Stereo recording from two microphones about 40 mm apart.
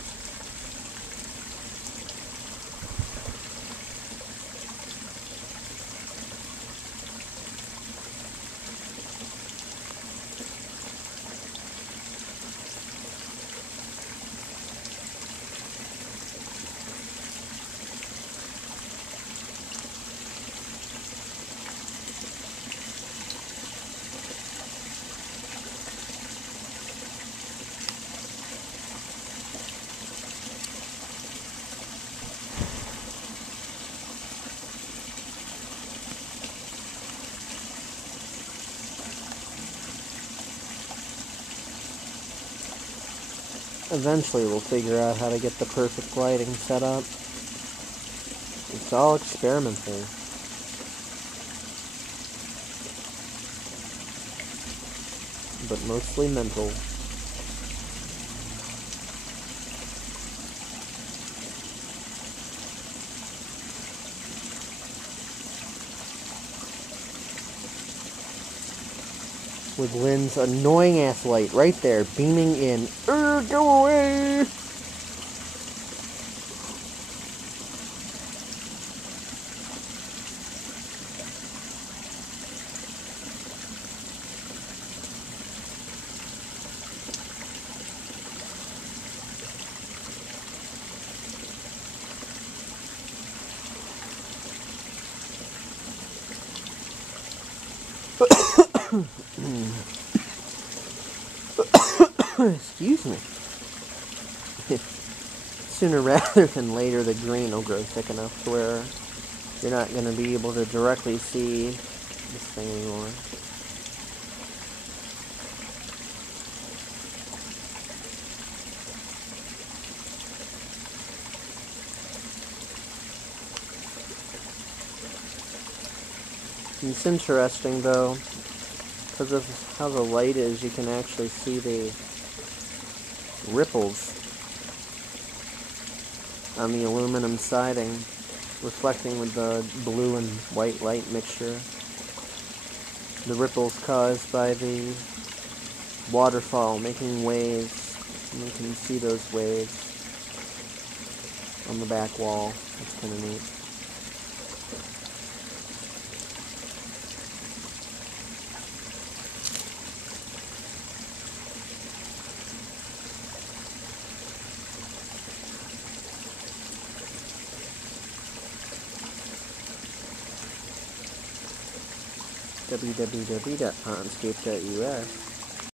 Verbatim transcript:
Eventually we'll figure out how to get the perfect lighting set up. It's all experimenting. But mostly mental. With Lynn's annoying ass light right there, beaming in. Er, go away! Excuse me. Sooner rather than later, the green will grow thick enough to where you're not going to be able to directly see this thing anymore. It's interesting, though, because of how the light is, you can actually see the ripples on the aluminum siding reflecting with the blue and white light mixture. The ripples caused by the waterfall making waves. And you can see those waves on the back wall. It's kind of neat. w w w dot pondscape dot u s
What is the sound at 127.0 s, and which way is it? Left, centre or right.
Speech, centre.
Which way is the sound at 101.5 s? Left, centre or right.
Centre.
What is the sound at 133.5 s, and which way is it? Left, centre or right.
Speech, right.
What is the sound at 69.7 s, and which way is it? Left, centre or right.
Speech, centre.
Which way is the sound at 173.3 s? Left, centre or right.
Centre.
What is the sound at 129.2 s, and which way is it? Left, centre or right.
Speech, right.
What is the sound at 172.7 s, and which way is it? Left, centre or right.
Speech, right.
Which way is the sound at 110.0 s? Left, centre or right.
Centre.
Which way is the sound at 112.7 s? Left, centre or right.
Centre.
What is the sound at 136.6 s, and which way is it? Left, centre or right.
Speech, centre.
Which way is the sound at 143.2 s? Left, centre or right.
Centre.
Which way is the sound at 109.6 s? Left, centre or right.
Right.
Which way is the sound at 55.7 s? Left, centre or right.
Centre.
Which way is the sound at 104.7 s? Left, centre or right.
Centre.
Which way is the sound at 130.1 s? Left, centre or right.
Centre.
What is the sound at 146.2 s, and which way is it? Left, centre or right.
Speech, centre.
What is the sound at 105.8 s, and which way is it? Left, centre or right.
Speech, centre.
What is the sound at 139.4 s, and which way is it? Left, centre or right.
Speech, centre.